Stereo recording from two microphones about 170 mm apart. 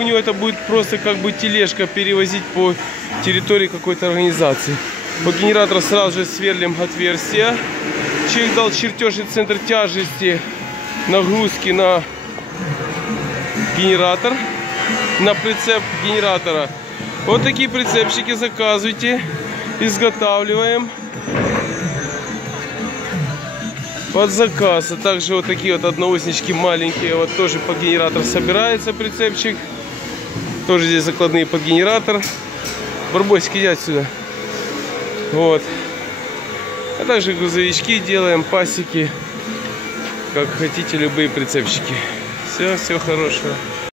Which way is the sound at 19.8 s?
10° left (ahead or behind).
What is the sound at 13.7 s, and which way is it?
Speech, 5° left (ahead or behind).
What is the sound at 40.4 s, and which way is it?
Speech, 5° right (ahead or behind).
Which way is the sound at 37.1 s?
5° right (ahead or behind).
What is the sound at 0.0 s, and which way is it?
Speech, 5° left (ahead or behind).